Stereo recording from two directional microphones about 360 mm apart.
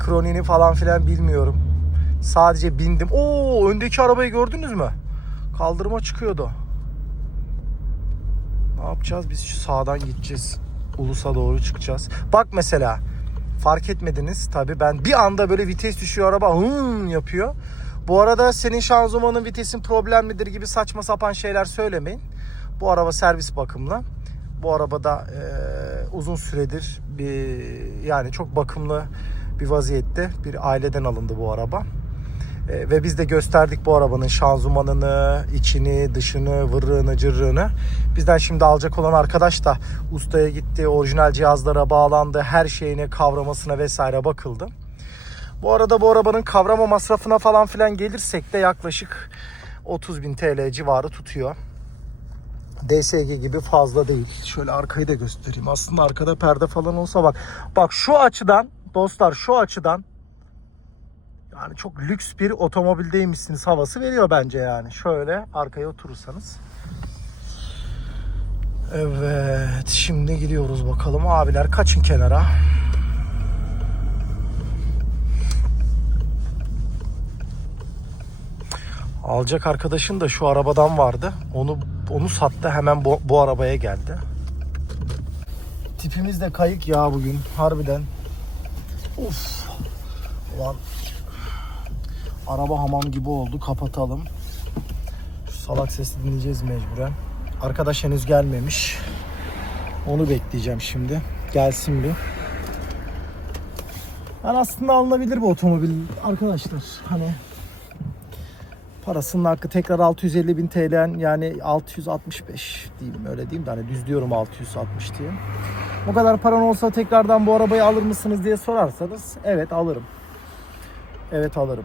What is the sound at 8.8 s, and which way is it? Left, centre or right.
Speech, centre.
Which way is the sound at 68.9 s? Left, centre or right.
Centre.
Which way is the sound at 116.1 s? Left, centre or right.
Centre.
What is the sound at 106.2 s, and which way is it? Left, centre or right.
Speech, right.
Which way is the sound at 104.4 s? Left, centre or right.
Centre.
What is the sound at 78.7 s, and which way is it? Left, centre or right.
Speech, centre.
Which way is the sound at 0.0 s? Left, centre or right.
Centre.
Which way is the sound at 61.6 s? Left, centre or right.
Centre.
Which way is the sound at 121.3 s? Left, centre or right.
Centre.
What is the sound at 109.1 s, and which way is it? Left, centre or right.
Speech, centre.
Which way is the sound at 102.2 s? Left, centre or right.
Left.